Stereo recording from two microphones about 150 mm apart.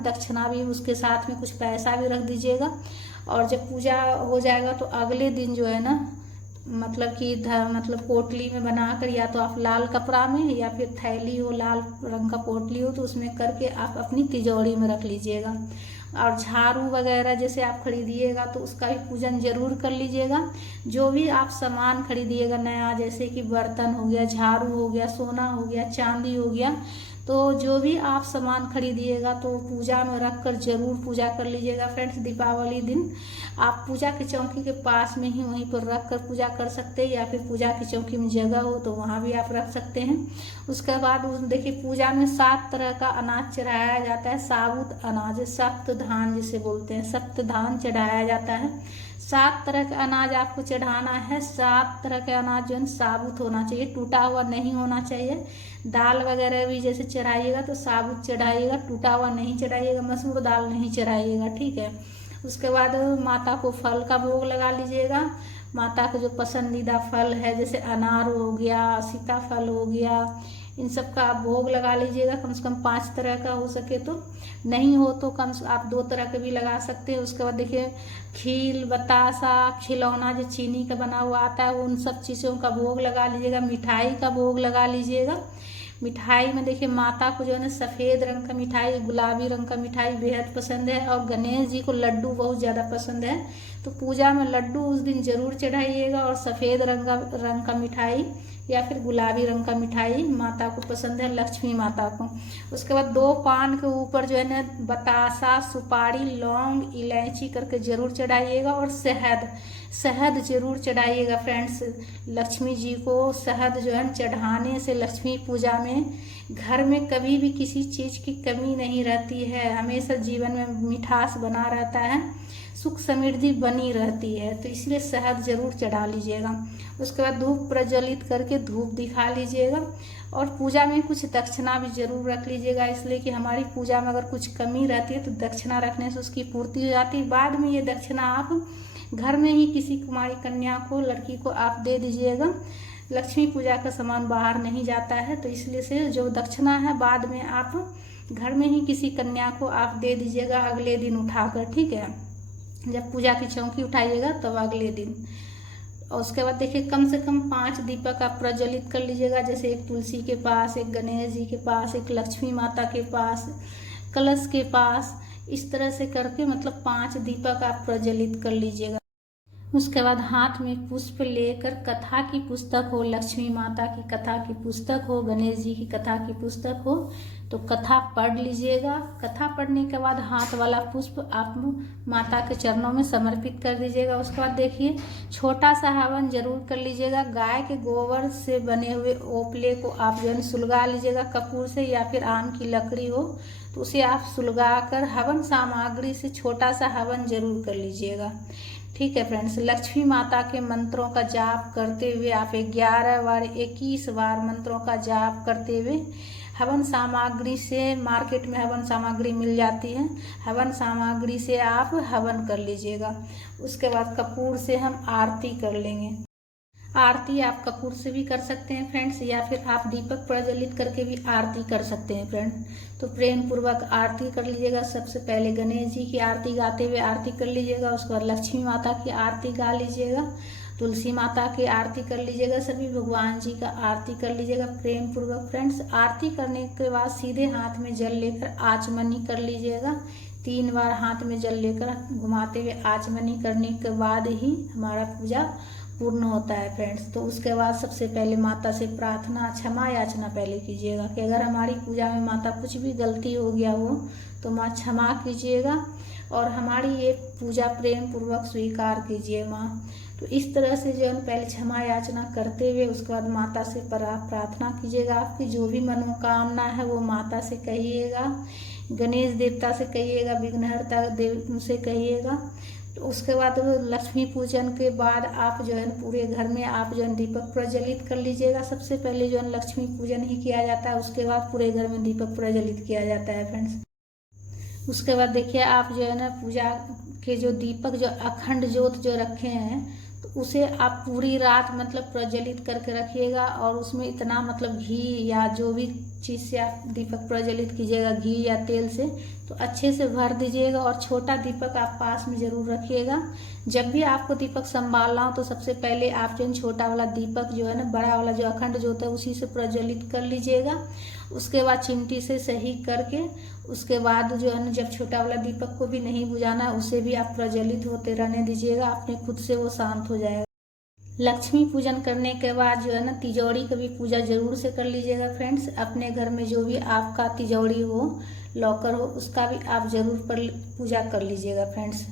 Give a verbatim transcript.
दक्षिणा भी उसके साथ में कुछ पैसा भी रख दीजिएगा। और जब पूजा हो जाएगा तो अगले दिन जो है ना मतलब कि मतलब पोटली में बनाकर, या तो आप लाल कपड़ा में या फिर थैली हो, लाल रंग का पोटली हो तो उसमें करके आप अपनी तिजोरी में रख लीजिएगा। और झाड़ू वगैरह जैसे आप खरीदिएगा तो उसका भी पूजन जरूर कर लीजिएगा। जो भी आप सामान खरीदिएगा नया, जैसे कि बर्तन हो गया, झाड़ू हो गया, सोना हो गया, चांदी हो गया, तो जो भी आप सामान खरीदिएगा तो पूजा में रख कर जरूर पूजा कर लीजिएगा फ्रेंड्स। दीपावली दिन आप पूजा की चौकी के पास में ही वहीं पर रख कर पूजा कर सकते हैं, या फिर पूजा की चौकी में जगह हो तो वहाँ भी आप रख सकते हैं। उसके बाद उस देखिए पूजा में सात तरह का अनाज चढ़ाया जाता है। साबुत अनाज, सप्त धान जिसे बोलते हैं, सप्त धान चढ़ाया जाता है। सात तरह का अनाज आपको चढ़ाना है। सात तरह का अनाज जो है साबुत होना चाहिए, टूटा हुआ नहीं होना चाहिए। दाल वगैरह भी जैसे चढ़ाइएगा तो साबुत चढ़ाइएगा, टूटा हुआ नहीं चढ़ाइएगा, मसूर दाल नहीं चढ़ाइएगा, ठीक है। उसके बाद माता को फल का भोग लगा लीजिएगा। माता को जो पसंदीदा फल है जैसे अनार हो गया, सीताफल हो गया, इन सब का भोग लगा लीजिएगा। कम से कम पांच तरह का हो सके तो, नहीं हो तो कम से आप दो तरह के भी लगा सकते हैं। उसके बाद देखिए खील, बतासा, खिलौना जो चीनी का बना हुआ आता है उन सब चीज़ों का भोग लगा लीजिएगा। मिठाई का भोग लगा लीजिएगा। मिठाई में देखिए माता को जो है ना सफ़ेद रंग का मिठाई, गुलाबी रंग का मिठाई बेहद पसंद है, और गणेश जी को लड्डू बहुत ज़्यादा पसंद है, तो पूजा में लड्डू उस दिन ज़रूर चढ़ाइएगा। और सफ़ेद रंग का रंग का मिठाई या फिर गुलाबी रंग का मिठाई माता को पसंद है, लक्ष्मी माता को। उसके बाद दो पान के ऊपर जो है ना बतासा, सुपारी, लौंग, इलायची करके ज़रूर चढ़ाइएगा। और शहद शहद जरूर चढ़ाइएगा फ्रेंड्स। लक्ष्मी जी को शहद जो है चढ़ाने से लक्ष्मी पूजा में घर में कभी भी किसी चीज़ की कमी नहीं रहती है, हमेशा जीवन में मिठास बना रहता है, सुख समृद्धि बनी रहती है, तो इसलिए शहद जरूर चढ़ा लीजिएगा। उसके बाद धूप प्रज्वलित करके धूप दिखा लीजिएगा। और पूजा में कुछ दक्षिणा भी जरूर रख लीजिएगा, इसलिए कि हमारी पूजा में अगर कुछ कमी रहती है तो दक्षिणा रखने से उसकी पूर्ति हो जाती है। बाद में ये दक्षिणा आप घर में ही किसी कुमारी कन्या को, लड़की को आप दे दीजिएगा। लक्ष्मी पूजा का सामान बाहर नहीं जाता है, तो इसलिए से जो दक्षिणा है बाद में आप घर में ही किसी कन्या को आप दे दीजिएगा अगले दिन उठाकर, ठीक है। जब पूजा की चौकी उठाइएगा तब अगले दिन। और उसके बाद देखिए कम से कम पांच दीपक आप प्रज्वलित कर लीजिएगा, जैसे एक तुलसी के पास, एक गणेश जी के पास, एक लक्ष्मी माता के पास, कलश के पास, इस तरह से करके मतलब पांच दीपक आप प्रज्वलित कर लीजिएगा। उसके बाद हाथ में पुष्प लेकर कथा की पुस्तक हो, लक्ष्मी माता की कथा की पुस्तक हो, गणेश जी की कथा की पुस्तक हो तो कथा पढ़ लीजिएगा। कथा पढ़ने के बाद हाथ वाला पुष्प आप माता के चरणों में समर्पित कर दीजिएगा। उसके बाद देखिए छोटा सा हवन जरूर कर लीजिएगा। गाय के गोबर से बने हुए ओपले को आप जो है सुलगा लीजिएगा कपूर से, या फिर आम की लकड़ी हो तो उसे आप सुलगा कर हवन सामग्री से छोटा सा हवन जरूर कर लीजिएगा। ठीक है फ्रेंड्स, लक्ष्मी माता के मंत्रों का जाप करते हुए आप ग्यारह बार इक्कीस बार मंत्रों का जाप करते हुए हवन सामग्री से, मार्केट में हवन सामग्री मिल जाती है, हवन सामग्री से आप हवन कर लीजिएगा। उसके बाद कपूर से हम आरती कर लेंगे। आरती आप कपूर से भी कर सकते हैं फ्रेंड्स, या फिर आप दीपक प्रज्वलित करके भी आरती कर सकते हैं फ्रेंड्स। तो प्रेम पूर्वक आरती कर लीजिएगा। सबसे पहले गणेश जी की आरती गाते हुए आरती कर लीजिएगा। उसके बाद लक्ष्मी माता की आरती गा लीजिएगा, तुलसी माता की आरती कर लीजिएगा, सभी भगवान जी का आरती कर लीजिएगा प्रेम पूर्वक फ्रेंड्स। आरती करने के बाद सीधे हाथ में जल लेकर आचमनी कर लीजिएगा। तीन बार हाथ में जल लेकर घुमाते हुए आचमनी करने के बाद ही हमारा पूजा पूर्ण होता है फ्रेंड्स। तो उसके बाद सबसे पहले माता से प्रार्थना क्षमा याचना पहले कीजिएगा कि अगर हमारी पूजा में माता कुछ भी गलती हो गया हो तो माँ क्षमा कीजिएगा और हमारी ये पूजा प्रेम पूर्वक स्वीकार कीजिए माँ। तो इस तरह से जो है पहले क्षमा याचना करते हुए उसके बाद माता से प्रार्थना कीजिएगा। आपकी जो भी मनोकामना है वो माता से कहिएगा, गणेश देवता से कहिएगा, विघ्नहर्ता देव से कहिएगा। तो उसके बाद लक्ष्मी पूजन के बाद आप जो है पूरे घर में आप जो है दीपक प्रज्वलित कर लीजिएगा। सबसे पहले जो है लक्ष्मी पूजन ही किया जाता है, उसके बाद पूरे घर में दीपक प्रज्वलित किया जाता है फ्रेंड्स। उसके बाद देखिए आप जो है ना पूजा के जो दीपक जो अखंड ज्योत जो रखे हैं तो उसे आप पूरी रात मतलब प्रज्वलित करके रखिएगा और उसमें इतना मतलब घी या जो भी चीज़ से आप दीपक प्रज्वलित कीजिएगा, घी या तेल से, तो अच्छे से भर दीजिएगा और छोटा दीपक आप पास में ज़रूर रखिएगा। जब भी आपको दीपक संभालना हो तो सबसे पहले आप जो छोटा वाला दीपक जो है ना बड़ा वाला जो अखंड ज्योत है उसी से प्रज्वलित कर लीजिएगा। उसके बाद चिमटी से सही करके उसके बाद जो है ना जब छोटा वाला दीपक को भी नहीं बुझाना उसे भी आप प्रज्वलित होते रहने दीजिएगा, अपने खुद से वो शांत हो जाएगा। लक्ष्मी पूजन करने के बाद जो है ना तिजोरी की भी पूजा जरूर से कर लीजिएगा फ्रेंड्स। अपने घर में जो भी आपका तिजोरी हो, लॉकर हो, उसका भी आप जरूर पर पूजा कर लीजिएगा फ्रेंड्स।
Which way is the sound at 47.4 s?
40° right (ahead or behind).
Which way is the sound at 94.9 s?
45° right (ahead or behind).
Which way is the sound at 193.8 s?
35° right (ahead or behind).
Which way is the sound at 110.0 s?
35° right (ahead or behind).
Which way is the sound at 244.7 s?
50° right (ahead or behind).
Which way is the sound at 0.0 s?
40° right (ahead or behind).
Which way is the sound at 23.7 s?
45° right (ahead or behind).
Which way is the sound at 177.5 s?
40° right (ahead or behind).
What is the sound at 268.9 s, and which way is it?
A woman's voice, 40° right (ahead or behind).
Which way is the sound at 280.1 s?
50° right (ahead or behind).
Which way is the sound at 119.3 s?
50° right (ahead or behind).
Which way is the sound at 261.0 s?
55° right (ahead or behind).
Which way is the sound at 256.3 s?
50° right (ahead or behind).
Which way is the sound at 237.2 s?
50° right (ahead or behind).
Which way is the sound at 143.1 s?
45° right (ahead or behind).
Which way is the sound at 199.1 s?
35° right (ahead or behind).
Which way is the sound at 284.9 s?
45° right (ahead or behind).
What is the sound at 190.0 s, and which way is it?
A woman's voice, 30° right (ahead or behind).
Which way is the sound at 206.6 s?
35° right (ahead or behind).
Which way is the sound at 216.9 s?
45° right (ahead or behind).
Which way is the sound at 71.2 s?
50° right (ahead or behind).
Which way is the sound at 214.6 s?
40° right (ahead or behind).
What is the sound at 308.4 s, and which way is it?
A woman's voice, 40° right (ahead or behind).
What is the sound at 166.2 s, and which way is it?
A woman's voice, 40° right (ahead or behind).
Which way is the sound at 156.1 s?
40° right (ahead or behind).